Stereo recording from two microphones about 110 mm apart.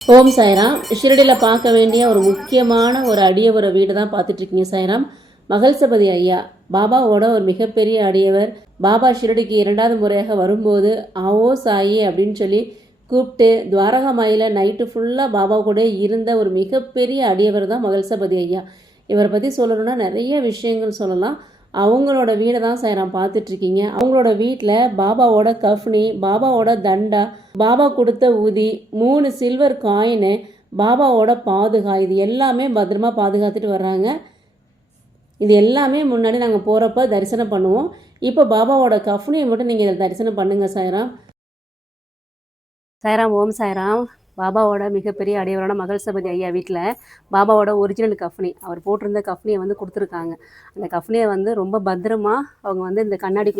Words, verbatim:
ஓம் சாய்ராம். ஷிரடியில் பார்க்க வேண்டிய ஒரு முக்கியமான ஒரு அடியவர வீடு தான் பார்த்துட்ருக்கீங்க சாய்ராம். மகள்சபதி ஐயா பாபாவோட ஒரு மிகப்பெரிய அடியவர். பாபா ஷிரடிக்கு இரண்டாவது முறையாக வரும்போது ஆவோ சாயி அப்படின்னு சொல்லி கூப்பிட்டு துவாரகா மாயில் நைட்டு ஃபுல்லாக பாபா கூட இருந்த ஒரு மிகப்பெரிய அடியவர் தான் மகள்சபதி ஐயா. இவரை பற்றி சொல்லணும்னா நிறைய விஷயங்கள் சொல்லலாம். அவங்களோட வீடை தான் சாய்ராம் பார்த்துட்ருக்கீங்க. அவங்களோட வீட்டில் பாபாவோட கஃப்னி, பாபாவோட தண்டா, பாபா கொடுத்த ஊதி, மூணு சில்வர் காயினு, பாபாவோட பாதுகா, இது எல்லாமே பத்திரமா பாதுகாத்துட்டு வர்றாங்க. இது எல்லாமே முன்னாடி நாங்கள் போகிறப்ப தரிசனம் பண்ணுவோம். இப்போ பாபாவோட கஃப்னியை மட்டும் நீங்கள் இதில் தரிசனம் பண்ணுங்கள் சாய்ராம். சாய்ராம். ஓம் சாய்ராம். பாபாவோட மிகப்பெரிய அடியவரோட மகள்சபதி ஐயா வீட்டில் பாபாவோட ஒரிஜினல் கஃப்னி, அவர் போட்டிருந்த கஃப்னியை வந்து கொடுத்துருக்காங்க. அந்த கஃப்னியை வந்து ரொம்ப பத்திரமா அவங்க வந்து இந்த கண்ணாடிக்குள்ள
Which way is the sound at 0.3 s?
35° right (ahead or behind).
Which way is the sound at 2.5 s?
35° right (ahead or behind).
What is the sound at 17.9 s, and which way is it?
Speech, 35° right (ahead or behind).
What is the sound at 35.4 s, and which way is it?
Speech, 40° right (ahead or behind).